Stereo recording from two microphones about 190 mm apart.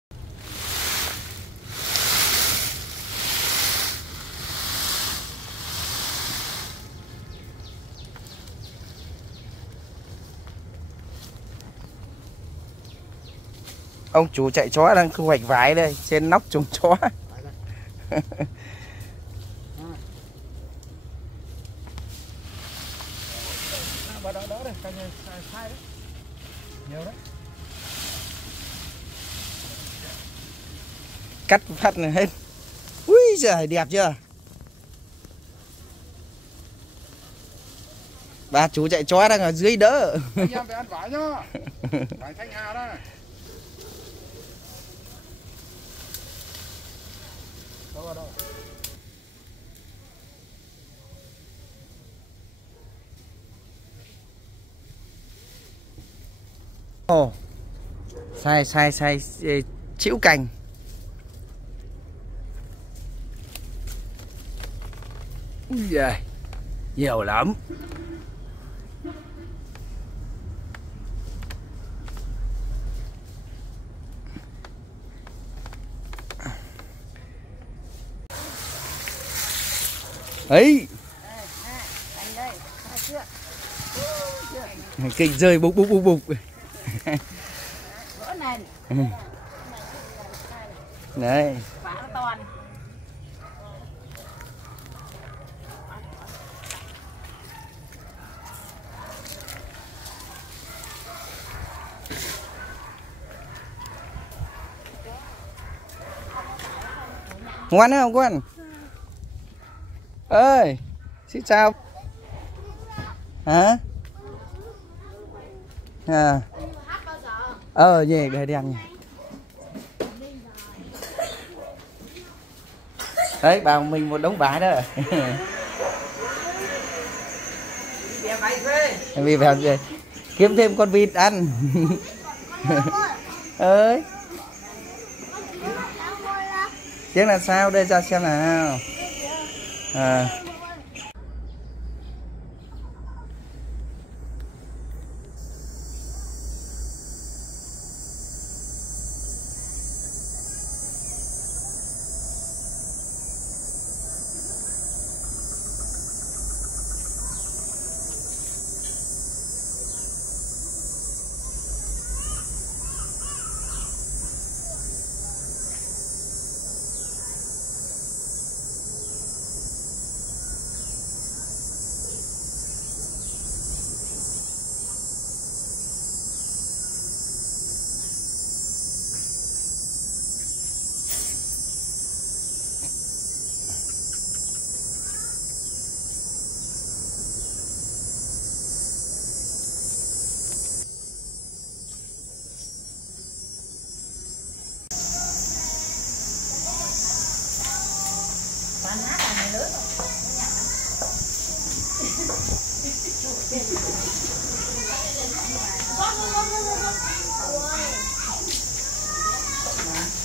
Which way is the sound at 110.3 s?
Centre (ahead or behind).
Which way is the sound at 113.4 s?
25° left (ahead or behind).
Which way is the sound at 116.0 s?
20° left (ahead or behind).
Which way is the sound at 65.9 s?
5° right (ahead or behind).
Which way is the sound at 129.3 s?
Centre (ahead or behind).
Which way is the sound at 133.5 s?
Centre (ahead or behind).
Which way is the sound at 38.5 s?
Centre (ahead or behind).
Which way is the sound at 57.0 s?
20° right (ahead or behind).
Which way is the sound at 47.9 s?
5° right (ahead or behind).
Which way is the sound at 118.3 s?
Centre (ahead or behind).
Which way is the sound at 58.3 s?
25° right (ahead or behind).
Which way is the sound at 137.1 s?
10° left (ahead or behind).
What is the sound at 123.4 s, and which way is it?
Speech, 10° right (ahead or behind).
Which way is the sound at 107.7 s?
Centre (ahead or behind).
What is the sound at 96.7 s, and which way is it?
Mechanisms, centre (ahead or behind).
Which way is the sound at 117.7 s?
20° left (ahead or behind).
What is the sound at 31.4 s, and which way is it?
Speech, 5° right (ahead or behind).